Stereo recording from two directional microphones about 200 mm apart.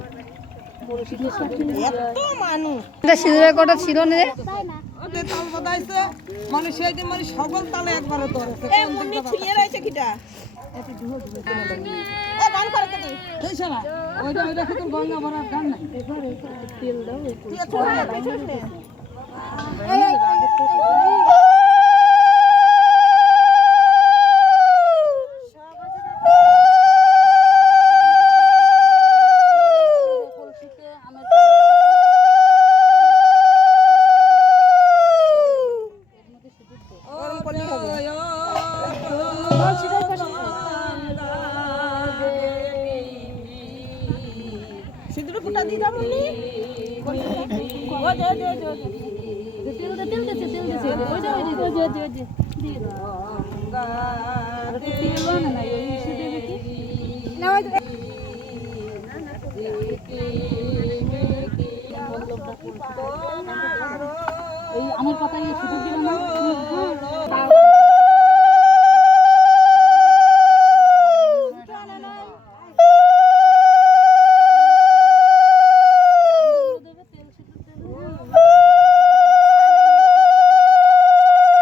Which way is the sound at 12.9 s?
60° left (ahead or behind).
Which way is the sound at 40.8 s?
25° left (ahead or behind).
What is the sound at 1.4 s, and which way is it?
Speech, 35° left (ahead or behind).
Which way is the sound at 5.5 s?
25° left (ahead or behind).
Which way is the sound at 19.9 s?
10° left (ahead or behind).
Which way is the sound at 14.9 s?
25° left (ahead or behind).